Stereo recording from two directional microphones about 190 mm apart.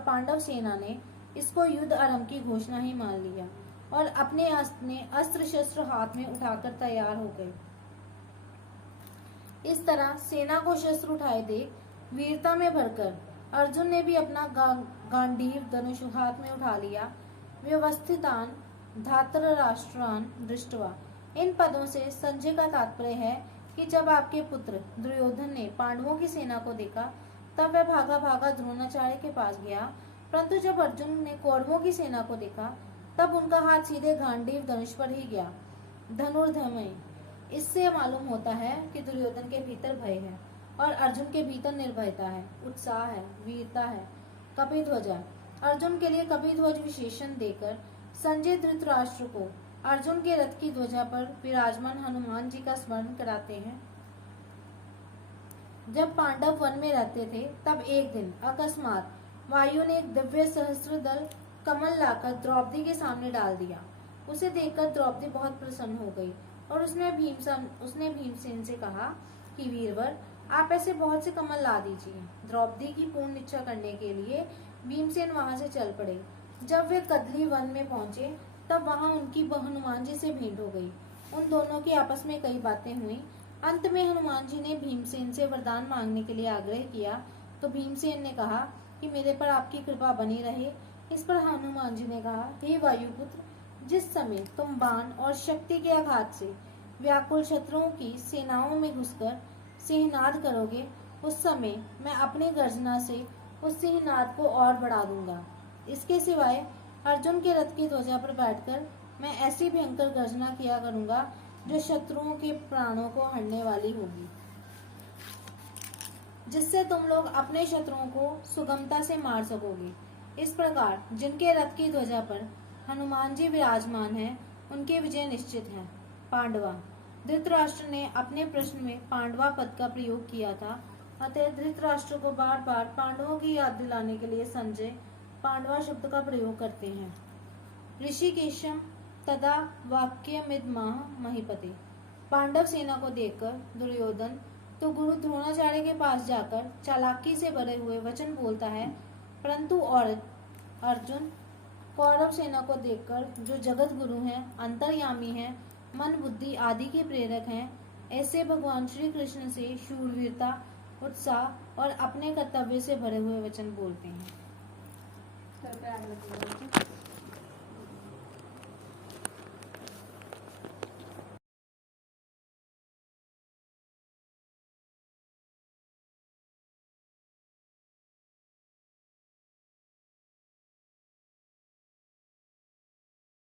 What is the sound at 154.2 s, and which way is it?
A woman's voice, 55° left (ahead or behind).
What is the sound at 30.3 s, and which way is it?
A woman's voice, 55° left (ahead or behind).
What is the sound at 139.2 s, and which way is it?
A woman's voice, 55° left (ahead or behind).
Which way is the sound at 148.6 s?
50° left (ahead or behind).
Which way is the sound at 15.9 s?
55° left (ahead or behind).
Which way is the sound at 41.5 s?
55° left (ahead or behind).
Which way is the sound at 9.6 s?
55° left (ahead or behind).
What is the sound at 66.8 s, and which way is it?
A woman's voice, 55° left (ahead or behind).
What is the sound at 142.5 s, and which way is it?
A woman's voice, 50° left (ahead or behind).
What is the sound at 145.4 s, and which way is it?
A woman's voice, 50° left (ahead or behind).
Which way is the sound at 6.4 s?
55° left (ahead or behind).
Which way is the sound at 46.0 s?
55° left (ahead or behind).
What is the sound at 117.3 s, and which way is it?
A woman's voice, 55° left (ahead or behind).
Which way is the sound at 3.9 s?
55° left (ahead or behind).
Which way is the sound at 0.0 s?
55° left (ahead or behind).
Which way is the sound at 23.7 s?
55° left (ahead or behind).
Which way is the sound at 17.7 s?
55° left (ahead or behind).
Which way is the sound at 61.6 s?
55° left (ahead or behind).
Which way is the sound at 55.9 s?
55° left (ahead or behind).